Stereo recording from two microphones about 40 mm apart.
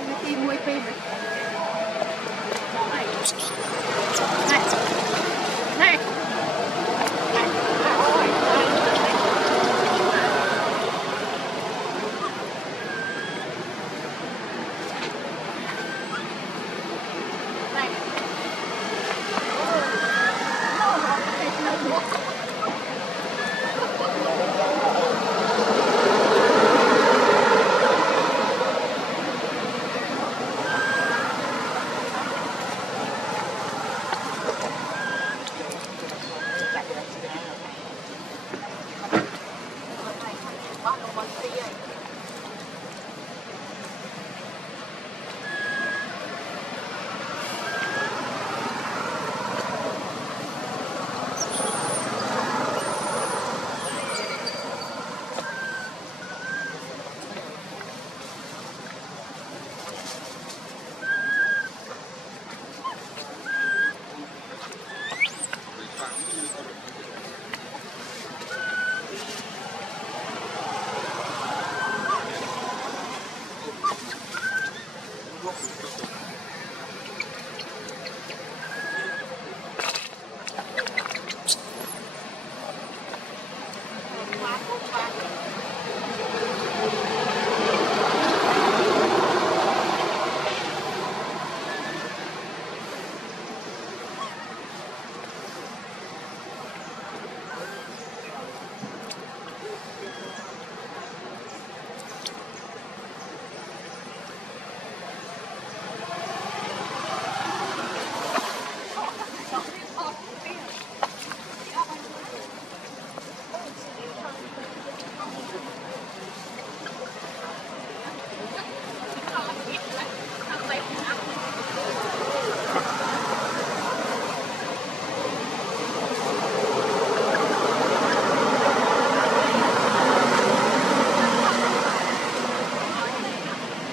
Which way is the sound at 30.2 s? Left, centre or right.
Centre.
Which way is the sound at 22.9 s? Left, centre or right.
Left.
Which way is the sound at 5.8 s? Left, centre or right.
Right.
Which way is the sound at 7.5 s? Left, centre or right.
Centre.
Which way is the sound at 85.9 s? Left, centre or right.
Left.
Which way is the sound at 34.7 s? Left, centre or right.
Centre.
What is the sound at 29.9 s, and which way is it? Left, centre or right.
Vehicle, left.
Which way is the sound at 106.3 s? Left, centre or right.
Left.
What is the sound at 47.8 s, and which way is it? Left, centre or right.
Vehicle, centre.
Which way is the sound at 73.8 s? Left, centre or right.
Centre.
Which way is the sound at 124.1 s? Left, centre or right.
Centre.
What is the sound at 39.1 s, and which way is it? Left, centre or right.
Vehicle, right.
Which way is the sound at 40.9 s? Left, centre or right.
Right.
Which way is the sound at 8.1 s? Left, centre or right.
Centre.